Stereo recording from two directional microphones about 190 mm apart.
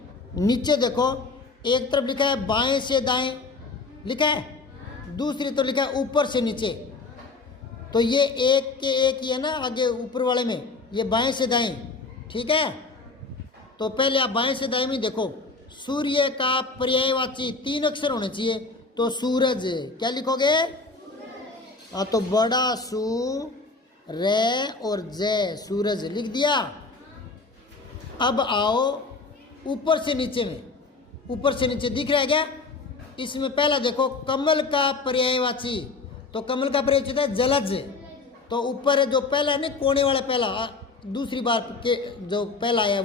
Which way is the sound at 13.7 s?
25° left (ahead or behind).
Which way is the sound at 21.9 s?
20° left (ahead or behind).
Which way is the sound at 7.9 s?
25° left (ahead or behind).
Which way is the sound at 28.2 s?
25° left (ahead or behind).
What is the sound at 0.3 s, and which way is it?
A man's voice, 20° left (ahead or behind).